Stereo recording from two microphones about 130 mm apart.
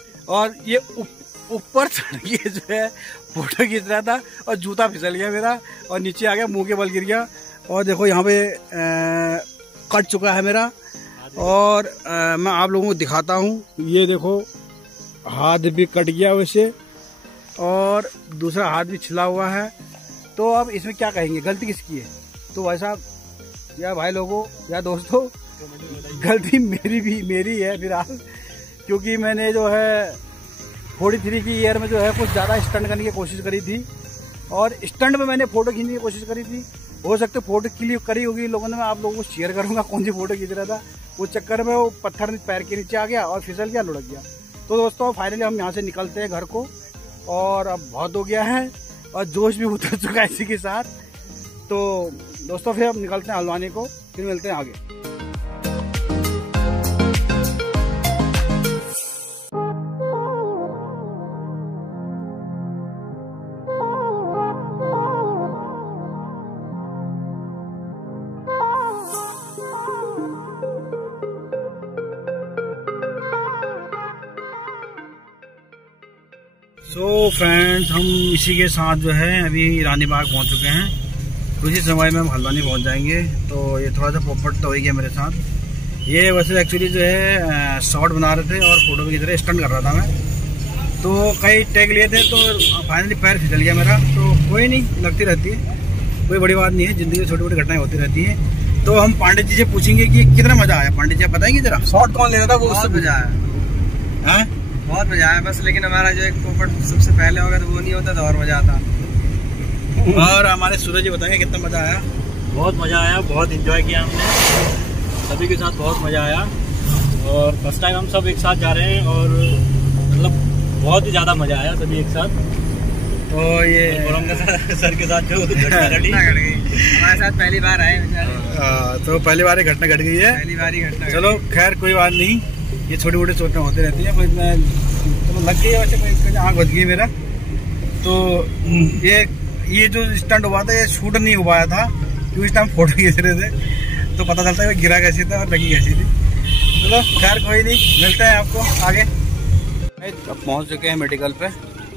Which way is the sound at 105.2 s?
5° left (ahead or behind).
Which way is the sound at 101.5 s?
35° left (ahead or behind).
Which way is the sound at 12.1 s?
20° left (ahead or behind).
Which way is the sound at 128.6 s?
35° left (ahead or behind).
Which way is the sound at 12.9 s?
25° left (ahead or behind).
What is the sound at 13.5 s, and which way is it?
Speech, 45° left (ahead or behind).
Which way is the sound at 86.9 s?
15° left (ahead or behind).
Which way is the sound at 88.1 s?
15° left (ahead or behind).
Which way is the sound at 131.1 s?
30° left (ahead or behind).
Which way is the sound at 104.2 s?
65° left (ahead or behind).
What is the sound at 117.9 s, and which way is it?
Speech, 10° left (ahead or behind).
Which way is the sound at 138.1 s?
25° left (ahead or behind).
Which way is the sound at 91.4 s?
20° left (ahead or behind).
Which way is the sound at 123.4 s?
40° left (ahead or behind).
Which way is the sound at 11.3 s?
10° left (ahead or behind).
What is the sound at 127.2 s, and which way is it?
Speech, 15° left (ahead or behind).